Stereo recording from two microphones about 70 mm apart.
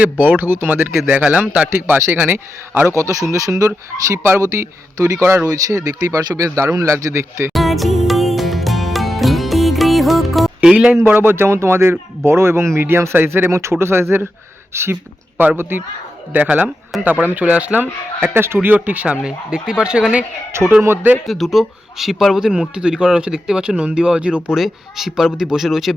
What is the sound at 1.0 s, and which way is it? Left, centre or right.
A man's voice, centre.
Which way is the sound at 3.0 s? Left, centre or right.
Right.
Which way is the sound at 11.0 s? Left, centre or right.
Right.